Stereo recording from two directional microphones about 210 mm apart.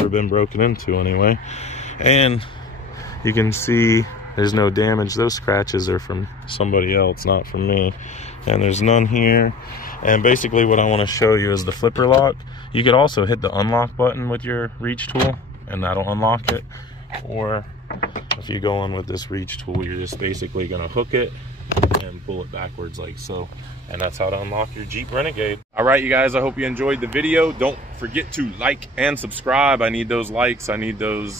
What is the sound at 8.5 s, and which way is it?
Speech, 30° left (ahead or behind).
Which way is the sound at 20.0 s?
15° right (ahead or behind).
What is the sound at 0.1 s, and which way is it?
Speech, 40° left (ahead or behind).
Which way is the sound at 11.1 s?
15° left (ahead or behind).